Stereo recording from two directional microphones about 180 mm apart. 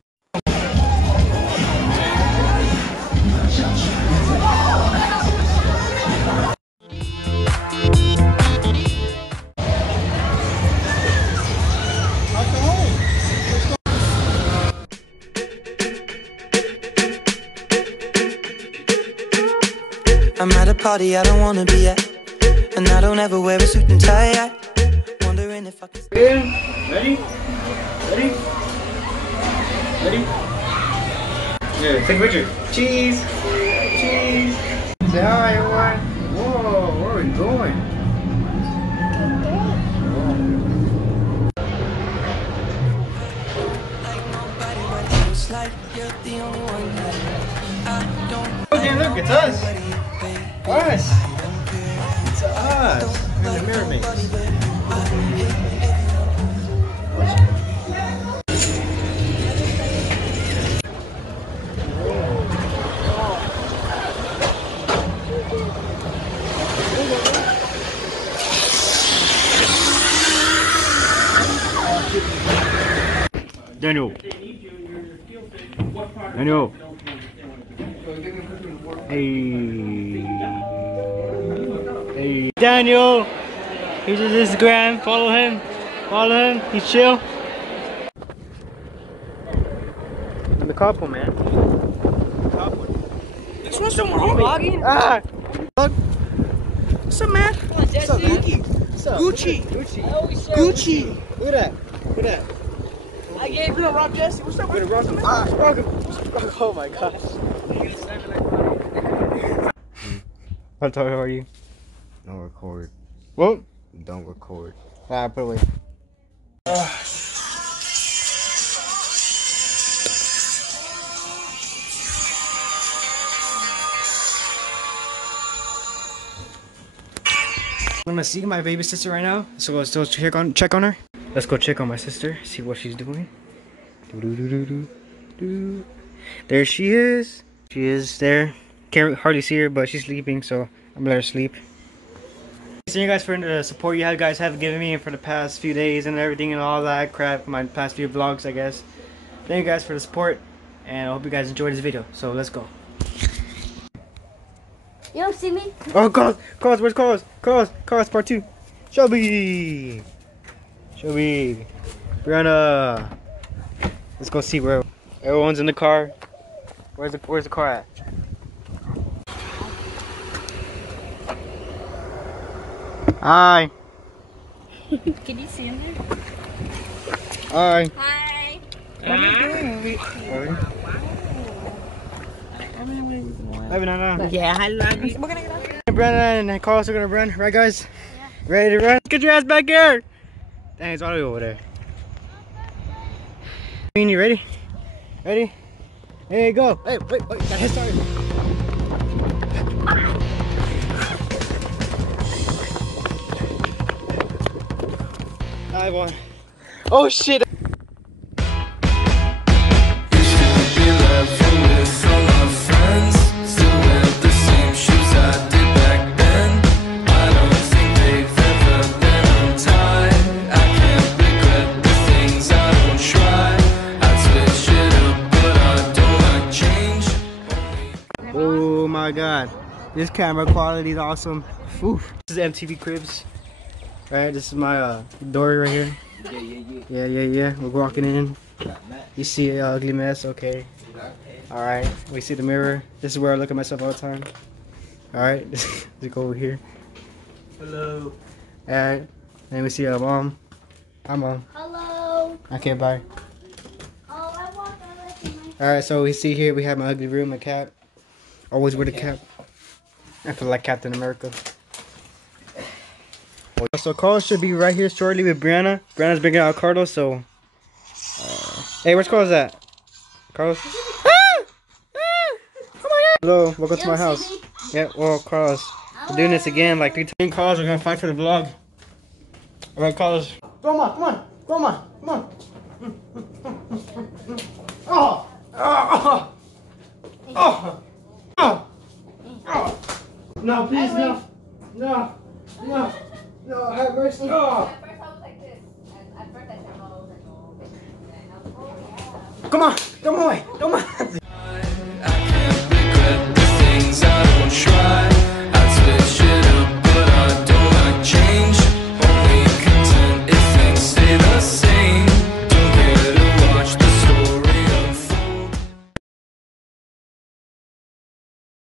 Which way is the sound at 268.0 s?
50° left (ahead or behind).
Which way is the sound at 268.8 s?
5° right (ahead or behind).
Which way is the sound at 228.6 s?
10° right (ahead or behind).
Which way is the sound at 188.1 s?
15° right (ahead or behind).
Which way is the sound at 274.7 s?
Centre (ahead or behind).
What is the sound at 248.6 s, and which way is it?
Speech, 25° left (ahead or behind).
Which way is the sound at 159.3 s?
Centre (ahead or behind).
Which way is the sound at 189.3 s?
5° right (ahead or behind).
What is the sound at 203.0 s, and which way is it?
Music, 25° left (ahead or behind).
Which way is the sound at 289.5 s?
5° right (ahead or behind).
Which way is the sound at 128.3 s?
20° right (ahead or behind).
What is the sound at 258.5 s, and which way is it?
Speech, 55° left (ahead or behind).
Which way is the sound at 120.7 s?
30° right (ahead or behind).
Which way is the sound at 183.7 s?
40° right (ahead or behind).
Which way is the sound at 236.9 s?
25° left (ahead or behind).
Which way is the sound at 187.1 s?
60° right (ahead or behind).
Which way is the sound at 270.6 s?
20° left (ahead or behind).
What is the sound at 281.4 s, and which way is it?
Speech, 10° right (ahead or behind).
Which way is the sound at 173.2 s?
5° left (ahead or behind).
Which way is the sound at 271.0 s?
5° right (ahead or behind).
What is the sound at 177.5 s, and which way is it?
Speech, 5° left (ahead or behind).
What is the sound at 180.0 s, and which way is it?
Speech, 10° right (ahead or behind).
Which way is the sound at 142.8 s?
Centre (ahead or behind).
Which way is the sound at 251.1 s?
40° left (ahead or behind).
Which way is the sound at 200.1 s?
Centre (ahead or behind).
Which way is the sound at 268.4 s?
30° left (ahead or behind).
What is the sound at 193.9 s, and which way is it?
Speech, 10° right (ahead or behind).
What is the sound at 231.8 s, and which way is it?
Speech, centre (ahead or behind).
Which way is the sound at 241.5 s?
5° left (ahead or behind).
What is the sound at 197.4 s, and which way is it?
Speech, 35° right (ahead or behind).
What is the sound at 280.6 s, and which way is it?
Speech, 20° right (ahead or behind).